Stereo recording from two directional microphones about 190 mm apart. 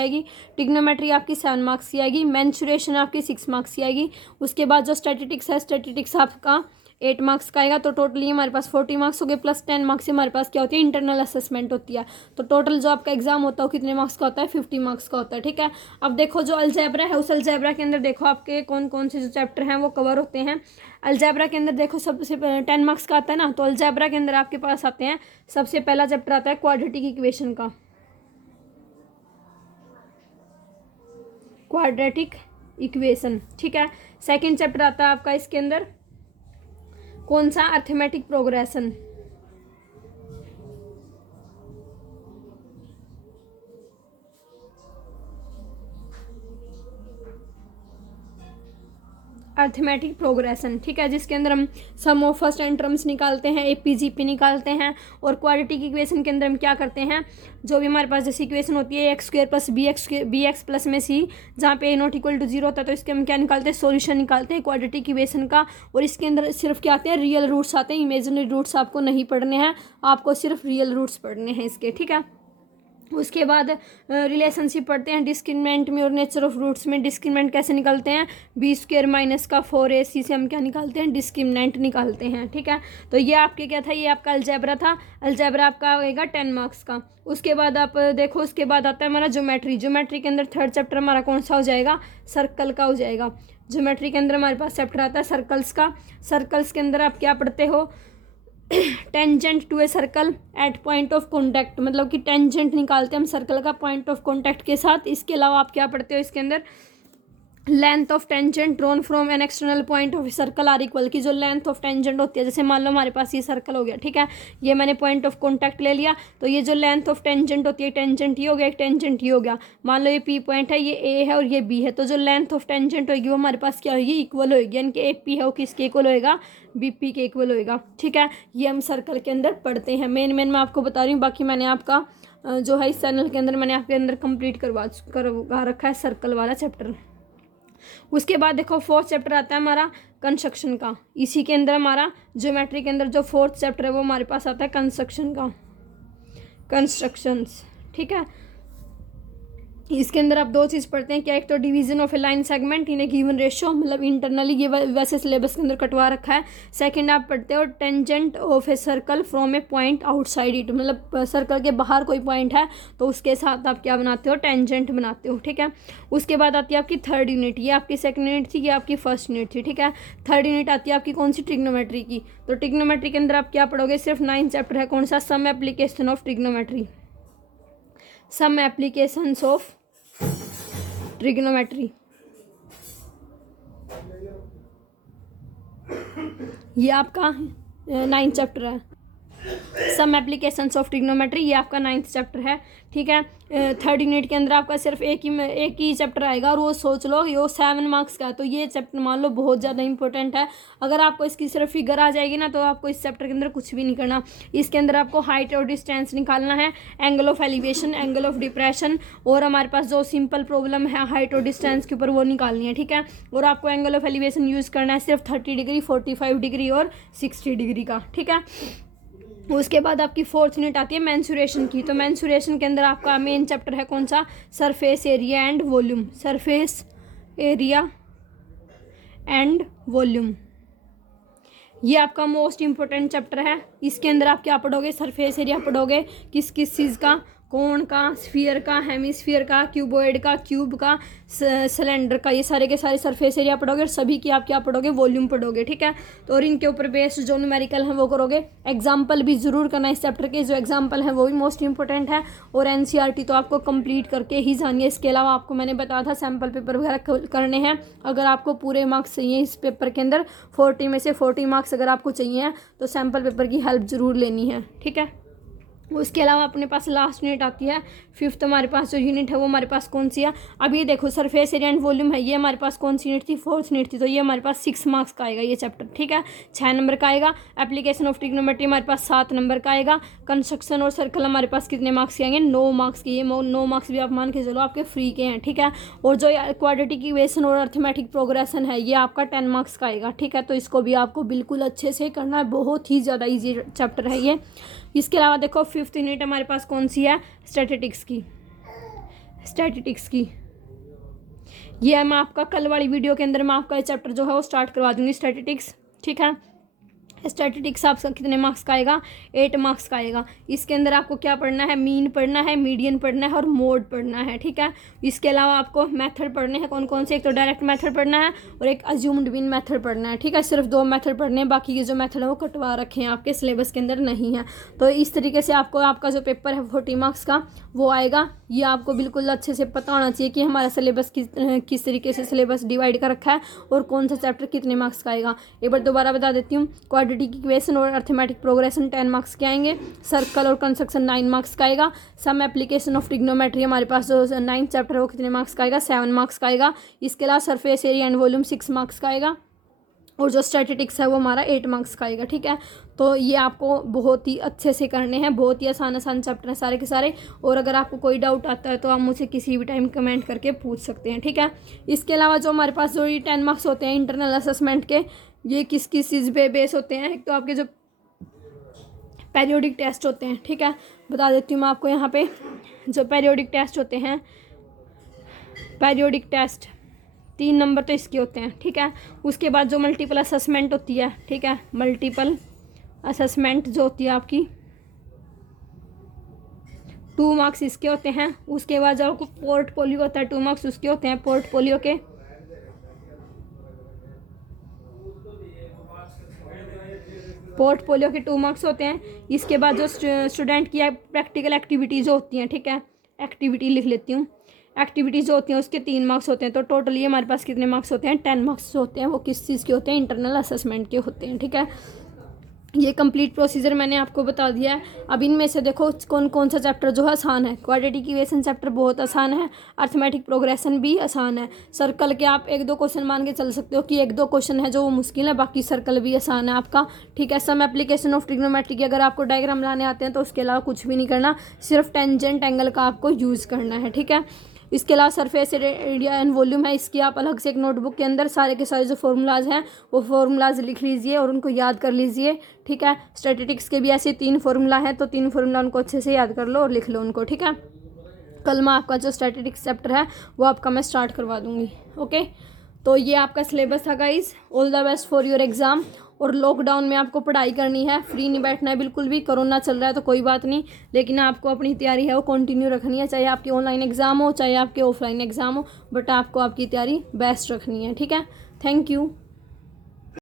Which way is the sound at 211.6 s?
50° right (ahead or behind).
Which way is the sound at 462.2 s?
25° right (ahead or behind).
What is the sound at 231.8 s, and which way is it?
A woman's voice, 40° right (ahead or behind).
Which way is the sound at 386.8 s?
50° right (ahead or behind).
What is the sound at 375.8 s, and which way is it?
A woman's voice, 35° right (ahead or behind).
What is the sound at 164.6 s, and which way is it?
A woman's voice, 50° right (ahead or behind).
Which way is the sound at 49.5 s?
55° right (ahead or behind).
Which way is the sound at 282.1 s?
30° right (ahead or behind).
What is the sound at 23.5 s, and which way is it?
Speech, 35° right (ahead or behind).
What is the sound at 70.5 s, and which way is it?
A woman's voice, 20° right (ahead or behind).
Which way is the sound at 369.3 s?
35° right (ahead or behind).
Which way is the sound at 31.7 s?
40° right (ahead or behind).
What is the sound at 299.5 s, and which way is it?
A woman's voice, 40° right (ahead or behind).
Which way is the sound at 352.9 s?
20° right (ahead or behind).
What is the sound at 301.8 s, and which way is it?
A woman's voice, 40° right (ahead or behind).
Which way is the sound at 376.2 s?
35° right (ahead or behind).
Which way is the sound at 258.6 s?
25° right (ahead or behind).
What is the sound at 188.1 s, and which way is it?
A woman's voice, 30° right (ahead or behind).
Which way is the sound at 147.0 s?
40° right (ahead or behind).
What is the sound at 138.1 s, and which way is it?
Speech, 45° right (ahead or behind).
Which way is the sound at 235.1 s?
30° right (ahead or behind).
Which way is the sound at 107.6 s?
45° right (ahead or behind).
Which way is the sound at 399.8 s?
50° right (ahead or behind).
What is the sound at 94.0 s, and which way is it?
A woman's voice, 50° right (ahead or behind).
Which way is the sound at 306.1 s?
35° right (ahead or behind).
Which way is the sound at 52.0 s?
30° right (ahead or behind).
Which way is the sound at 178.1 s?
45° right (ahead or behind).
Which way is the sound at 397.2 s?
40° right (ahead or behind).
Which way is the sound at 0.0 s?
25° right (ahead or behind).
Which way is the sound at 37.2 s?
50° right (ahead or behind).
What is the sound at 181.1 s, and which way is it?
A woman's voice, 45° right (ahead or behind).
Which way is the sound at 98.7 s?
40° right (ahead or behind).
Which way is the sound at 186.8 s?
45° right (ahead or behind).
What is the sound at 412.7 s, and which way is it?
A woman's voice, 20° right (ahead or behind).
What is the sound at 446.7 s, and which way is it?
A woman's voice, 15° right (ahead or behind).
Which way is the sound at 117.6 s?
40° right (ahead or behind).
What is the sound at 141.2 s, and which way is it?
A woman's voice, 40° right (ahead or behind).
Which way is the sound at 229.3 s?
40° right (ahead or behind).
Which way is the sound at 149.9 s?
35° right (ahead or behind).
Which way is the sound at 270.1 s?
35° right (ahead or behind).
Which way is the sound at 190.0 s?
35° right (ahead or behind).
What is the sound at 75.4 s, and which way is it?
A woman's voice, 35° right (ahead or behind).